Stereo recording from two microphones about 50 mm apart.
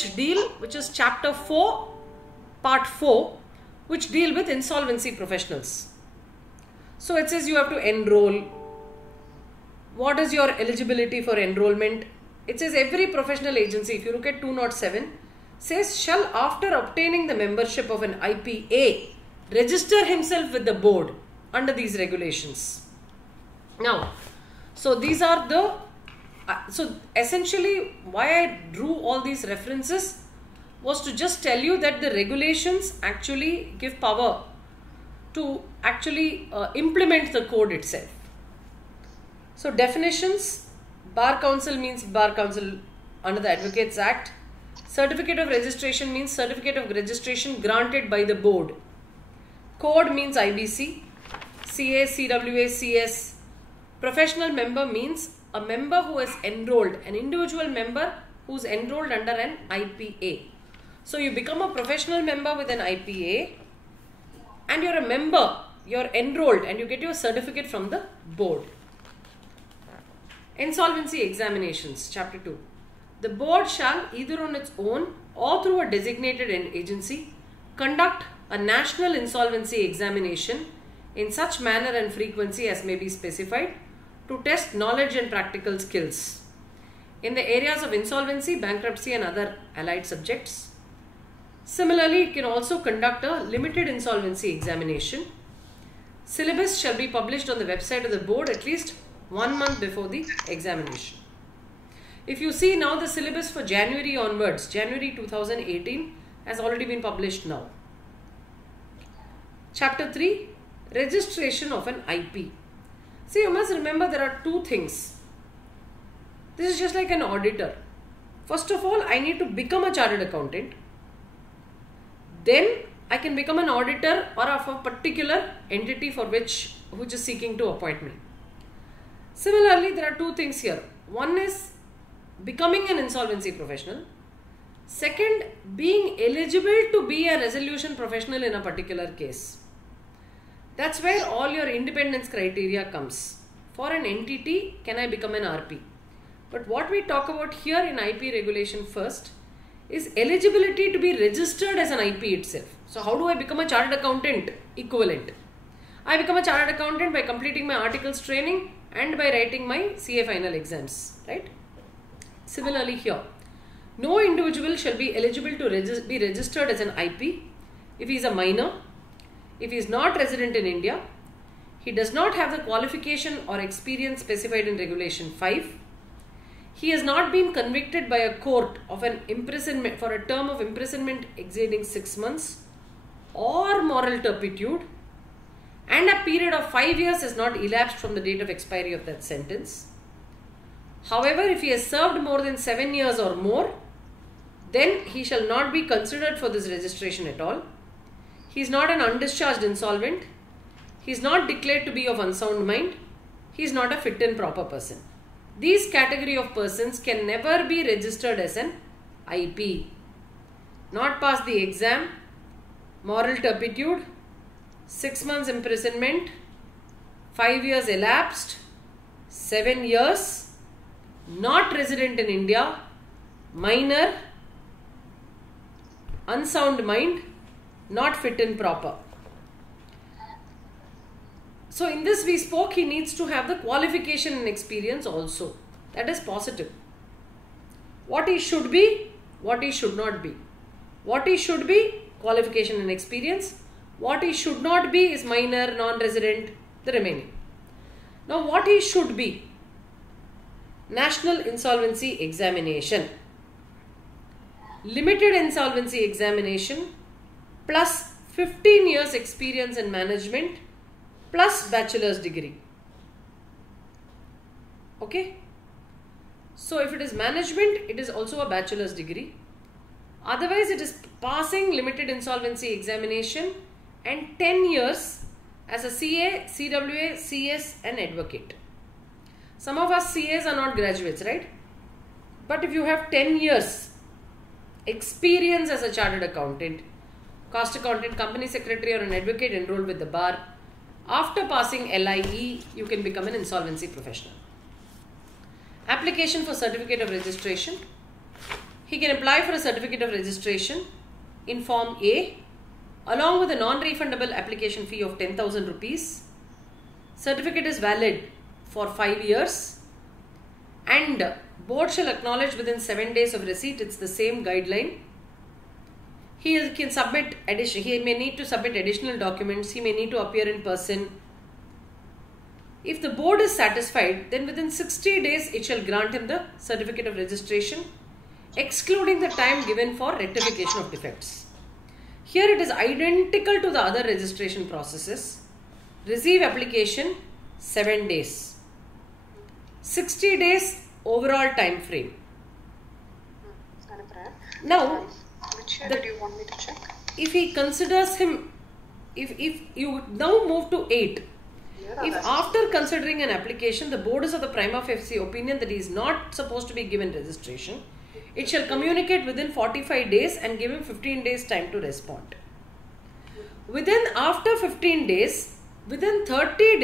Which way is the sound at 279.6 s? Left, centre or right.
Centre.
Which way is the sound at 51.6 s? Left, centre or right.
Centre.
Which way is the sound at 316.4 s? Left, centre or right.
Centre.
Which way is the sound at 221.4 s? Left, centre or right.
Centre.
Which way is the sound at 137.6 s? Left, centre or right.
Centre.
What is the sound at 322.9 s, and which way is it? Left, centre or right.
A woman's voice, centre.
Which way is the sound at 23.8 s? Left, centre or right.
Centre.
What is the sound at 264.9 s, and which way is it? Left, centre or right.
A woman's voice, centre.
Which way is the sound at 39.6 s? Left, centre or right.
Centre.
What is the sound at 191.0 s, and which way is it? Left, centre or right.
A woman's voice, centre.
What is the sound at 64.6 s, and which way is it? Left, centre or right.
A woman's voice, centre.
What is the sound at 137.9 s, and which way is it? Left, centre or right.
A woman's voice, centre.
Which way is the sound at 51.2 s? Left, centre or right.
Left.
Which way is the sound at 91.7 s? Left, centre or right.
Centre.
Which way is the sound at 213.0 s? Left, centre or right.
Centre.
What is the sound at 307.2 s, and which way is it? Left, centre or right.
A woman's voice, centre.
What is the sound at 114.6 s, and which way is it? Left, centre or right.
A woman's voice, centre.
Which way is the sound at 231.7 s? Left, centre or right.
Centre.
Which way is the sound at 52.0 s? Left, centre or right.
Centre.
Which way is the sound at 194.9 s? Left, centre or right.
Centre.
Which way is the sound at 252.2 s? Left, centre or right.
Centre.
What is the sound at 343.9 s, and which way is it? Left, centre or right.
A woman's voice, centre.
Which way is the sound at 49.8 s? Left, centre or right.
Centre.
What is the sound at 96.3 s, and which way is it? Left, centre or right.
Speech, centre.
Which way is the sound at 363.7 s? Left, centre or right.
Centre.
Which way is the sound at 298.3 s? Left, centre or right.
Centre.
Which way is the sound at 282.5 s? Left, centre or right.
Centre.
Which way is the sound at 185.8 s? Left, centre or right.
Centre.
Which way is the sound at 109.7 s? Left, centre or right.
Centre.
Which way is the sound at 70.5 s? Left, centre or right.
Centre.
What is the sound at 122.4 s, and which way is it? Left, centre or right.
A woman's voice, centre.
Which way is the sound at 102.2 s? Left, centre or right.
Centre.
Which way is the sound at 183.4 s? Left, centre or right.
Centre.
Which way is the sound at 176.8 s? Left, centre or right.
Centre.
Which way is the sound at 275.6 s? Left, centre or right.
Centre.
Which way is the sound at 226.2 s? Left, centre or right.
Centre.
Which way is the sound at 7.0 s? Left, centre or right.
Centre.